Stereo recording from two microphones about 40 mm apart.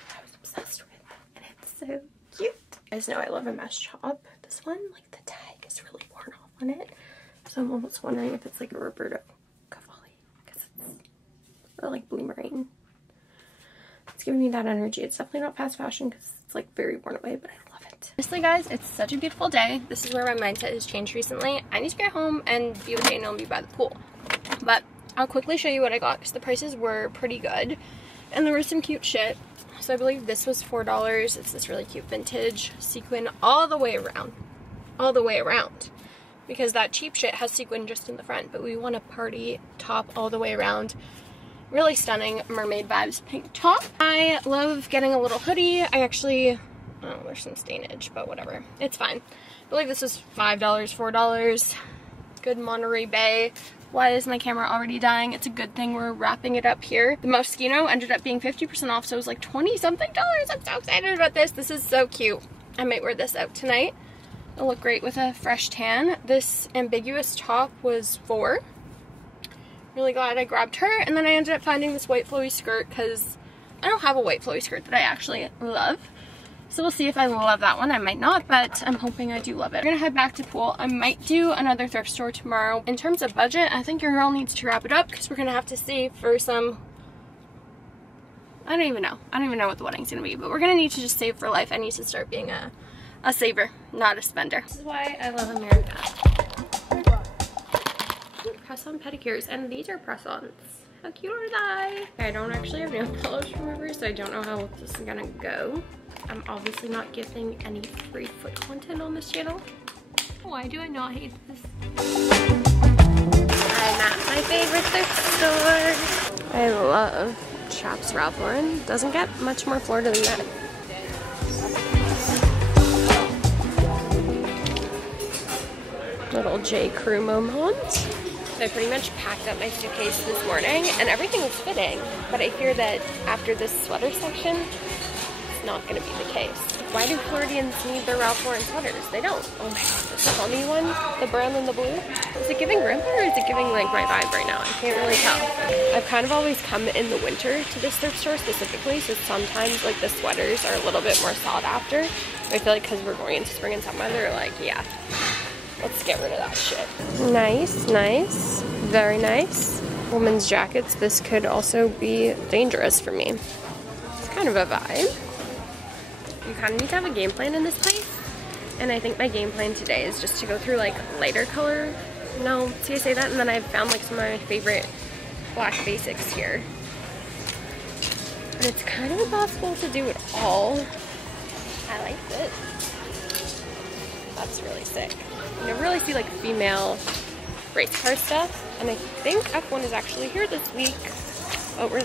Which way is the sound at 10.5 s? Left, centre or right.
Right.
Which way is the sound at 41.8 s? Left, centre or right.
Left.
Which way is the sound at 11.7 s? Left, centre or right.
Right.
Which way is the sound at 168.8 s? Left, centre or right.
Centre.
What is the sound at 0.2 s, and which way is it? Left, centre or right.
Whispering, right.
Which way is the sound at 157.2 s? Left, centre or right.
Centre.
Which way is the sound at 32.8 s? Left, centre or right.
Centre.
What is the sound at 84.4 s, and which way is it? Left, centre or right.
A woman's voice, left.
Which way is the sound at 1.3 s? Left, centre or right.
Right.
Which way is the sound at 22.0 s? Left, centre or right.
Centre.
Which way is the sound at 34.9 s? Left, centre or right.
Left.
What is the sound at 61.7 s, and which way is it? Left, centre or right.
Speech, centre.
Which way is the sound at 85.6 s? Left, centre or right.
Left.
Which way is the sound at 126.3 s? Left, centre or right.
Right.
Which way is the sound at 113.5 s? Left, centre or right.
Left.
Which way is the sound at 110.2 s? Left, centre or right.
Right.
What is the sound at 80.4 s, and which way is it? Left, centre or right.
Speech, right.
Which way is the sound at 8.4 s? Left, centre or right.
Right.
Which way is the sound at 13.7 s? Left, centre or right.
Right.